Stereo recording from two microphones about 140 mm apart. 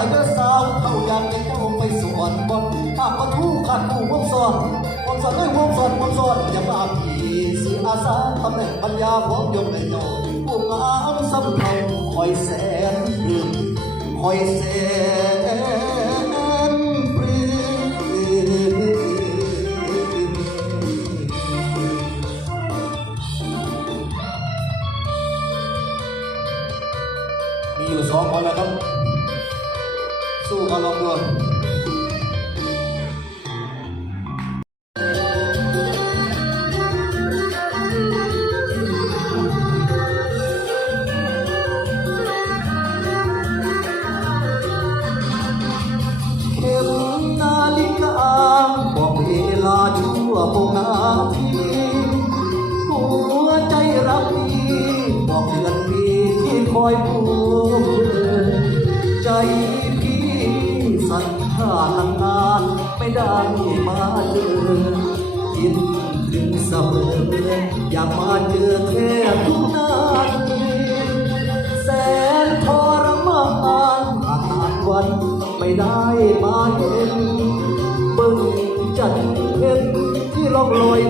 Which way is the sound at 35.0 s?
30° right (ahead or behind).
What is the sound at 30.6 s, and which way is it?
Speech, 35° right (ahead or behind).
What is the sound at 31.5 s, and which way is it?
Music, 35° right (ahead or behind).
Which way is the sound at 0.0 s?
35° right (ahead or behind).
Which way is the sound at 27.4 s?
35° right (ahead or behind).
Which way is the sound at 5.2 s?
30° right (ahead or behind).